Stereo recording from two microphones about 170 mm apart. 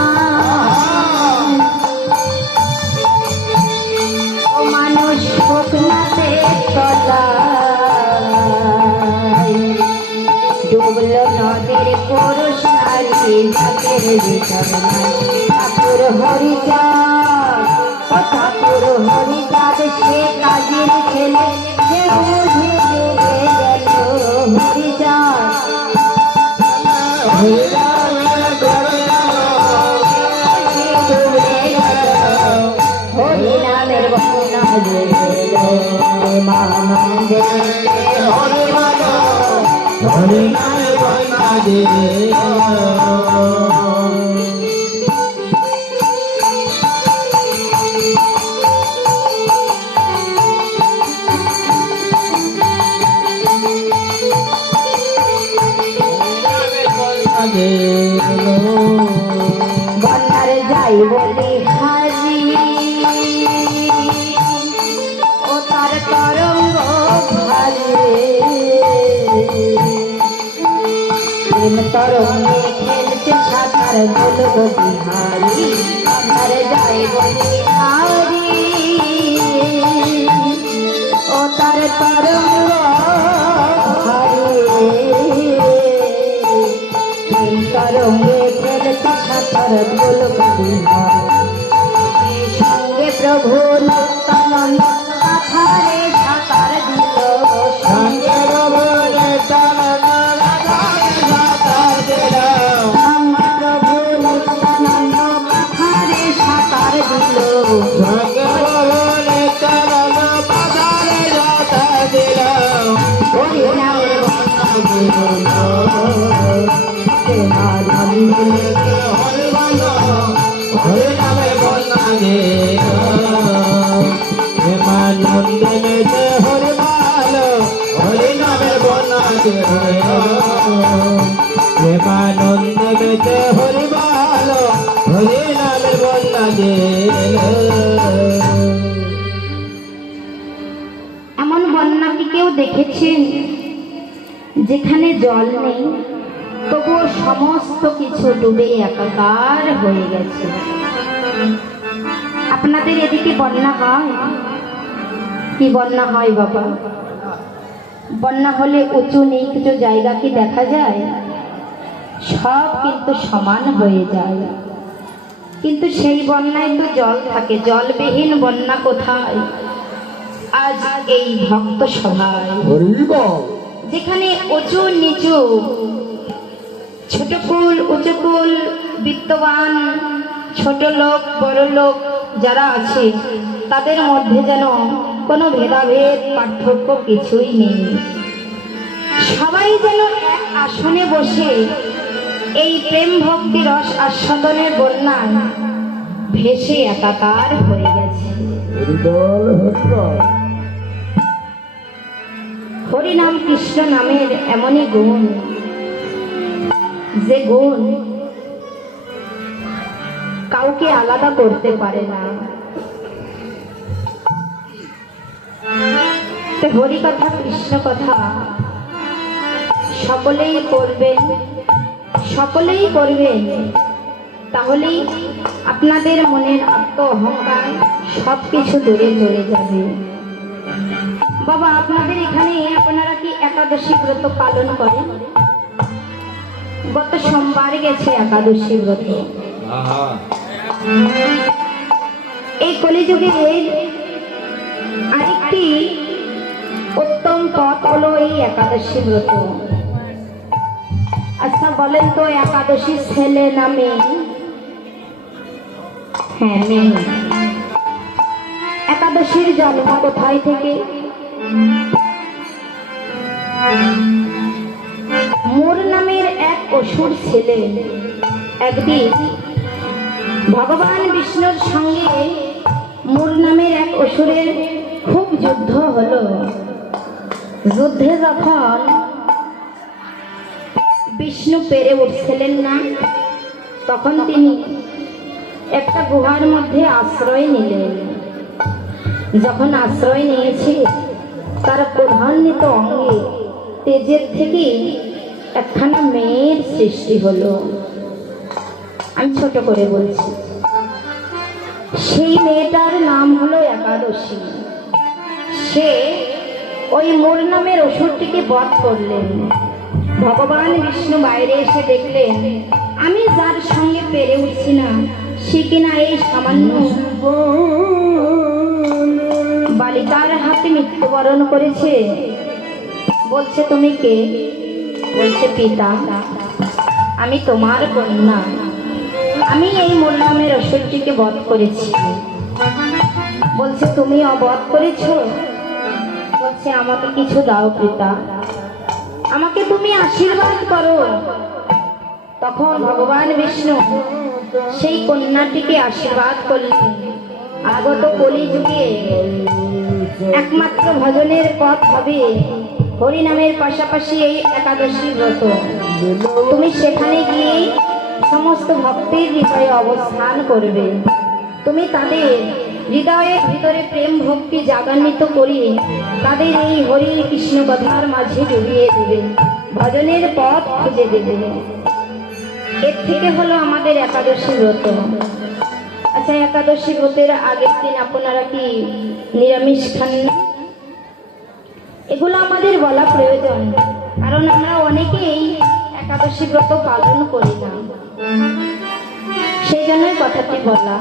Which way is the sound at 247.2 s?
40° right (ahead or behind).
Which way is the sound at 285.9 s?
35° right (ahead or behind).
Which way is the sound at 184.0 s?
30° right (ahead or behind).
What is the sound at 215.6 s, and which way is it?
Organ, 50° right (ahead or behind).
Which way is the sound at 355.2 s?
40° right (ahead or behind).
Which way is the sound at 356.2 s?
30° right (ahead or behind).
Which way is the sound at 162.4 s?
30° right (ahead or behind).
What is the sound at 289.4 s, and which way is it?
Speech, 35° right (ahead or behind).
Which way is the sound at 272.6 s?
35° right (ahead or behind).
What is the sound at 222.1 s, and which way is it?
A woman's voice, 40° right (ahead or behind).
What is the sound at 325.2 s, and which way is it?
Speech, 45° right (ahead or behind).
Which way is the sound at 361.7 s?
35° right (ahead or behind).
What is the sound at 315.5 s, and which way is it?
Speech, 50° right (ahead or behind).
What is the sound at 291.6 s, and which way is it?
Speech, 35° right (ahead or behind).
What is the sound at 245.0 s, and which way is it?
Music, 35° right (ahead or behind).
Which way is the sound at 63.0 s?
20° right (ahead or behind).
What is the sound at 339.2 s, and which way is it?
Speech, 35° right (ahead or behind).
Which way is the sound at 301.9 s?
30° right (ahead or behind).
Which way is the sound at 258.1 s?
45° right (ahead or behind).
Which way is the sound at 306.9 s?
40° right (ahead or behind).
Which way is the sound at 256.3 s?
50° right (ahead or behind).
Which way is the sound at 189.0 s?
30° right (ahead or behind).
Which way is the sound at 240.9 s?
50° right (ahead or behind).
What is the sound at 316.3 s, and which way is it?
A woman's voice, 35° right (ahead or behind).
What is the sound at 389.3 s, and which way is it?
Speech, 35° right (ahead or behind).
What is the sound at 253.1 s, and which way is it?
Music, 35° right (ahead or behind).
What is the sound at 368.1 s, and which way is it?
Speech, 35° right (ahead or behind).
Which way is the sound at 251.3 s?
40° right (ahead or behind).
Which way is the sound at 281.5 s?
40° right (ahead or behind).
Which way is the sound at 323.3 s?
40° right (ahead or behind).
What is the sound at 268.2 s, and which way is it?
Speech, 35° right (ahead or behind).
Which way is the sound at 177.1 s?
30° right (ahead or behind).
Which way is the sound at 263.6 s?
45° right (ahead or behind).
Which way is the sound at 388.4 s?
35° right (ahead or behind).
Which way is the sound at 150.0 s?
30° right (ahead or behind).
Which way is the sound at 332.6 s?
35° right (ahead or behind).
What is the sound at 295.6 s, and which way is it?
Speech, 35° right (ahead or behind).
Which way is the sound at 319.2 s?
35° right (ahead or behind).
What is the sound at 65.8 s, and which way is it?
Music, 20° right (ahead or behind).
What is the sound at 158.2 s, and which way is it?
A woman's voice, 30° right (ahead or behind).